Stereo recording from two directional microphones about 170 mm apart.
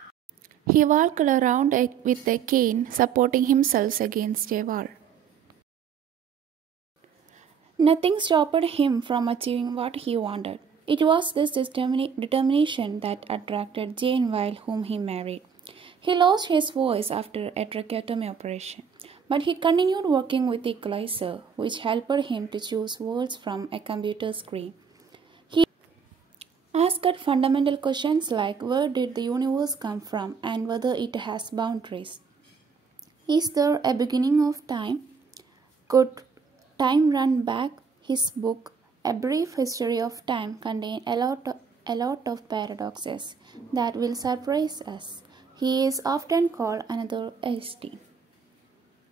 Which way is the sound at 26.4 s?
35° right (ahead or behind).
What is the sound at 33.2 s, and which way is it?
A woman's voice, 25° right (ahead or behind).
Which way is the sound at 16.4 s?
30° right (ahead or behind).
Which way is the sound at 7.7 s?
35° right (ahead or behind).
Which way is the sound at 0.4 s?
50° right (ahead or behind).